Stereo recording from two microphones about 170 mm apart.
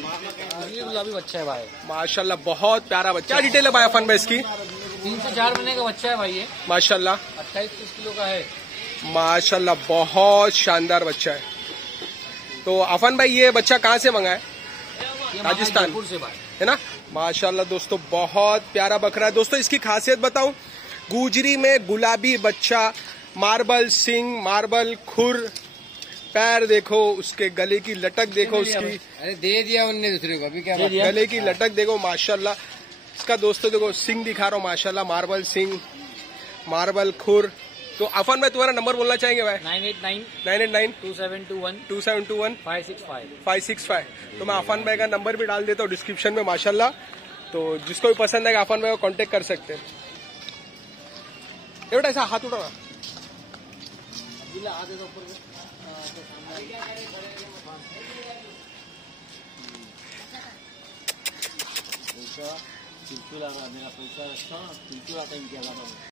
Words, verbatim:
ये गुलाबी बच्चा है भाई, माशाल्लाह बहुत प्यारा बच्चा। क्या डिटेल है भाई अफन भाई इसकी? तीन से चार महीने का बच्चा है भाई ये, माशाल्लाह अट्ठाईस तीस किलो का है, माशाल्लाह बहुत शानदार बच्चा है। तो अफन भाई ये बच्चा कहाँ से मंगा है? राजस्थान से भाई, है ना? माशाल्लाह दोस्तों बहुत प्यारा बकरा है। दोस्तों इसकी खासियत बताऊं, गुजरी में गुलाबी बच्चा, मार्बल सिंग, मार्बल खुर, पैर देखो, उसके गले की लटक देखो उसकी, अरे दे दिया उनने दूसरे को, अभी क्या गले की लटक देखो माशाल्लाह। इसका दोस्तों देखो सिंग दिखा रहा हूँ माशाल्लाह, मार्बल सिंग, मार्बल खुर। तो अफन भाई तुम्हारा नंबर बोलना चाहेंगे भाई? Nine eight nine nine eight nine to seven to one two seven to one five six five five six five. तो मैं अफन भाई का नंबर भी डाल देता हूँ डिस्क्रिप्शन में माशाल्लाह, तो जिसको भी पसंद है अफन भाई को कांटेक्ट कर सकते हैं। बेटा ऐसा हाथ उठाना, पैसा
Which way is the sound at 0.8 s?
Centre (ahead or behind).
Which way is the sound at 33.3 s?
5° left (ahead or behind).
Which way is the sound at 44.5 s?
15° left (ahead or behind).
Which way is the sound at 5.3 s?
5° left (ahead or behind).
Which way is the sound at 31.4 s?
5° left (ahead or behind).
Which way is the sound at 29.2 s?
80° left.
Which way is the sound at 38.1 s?
20° left (ahead or behind).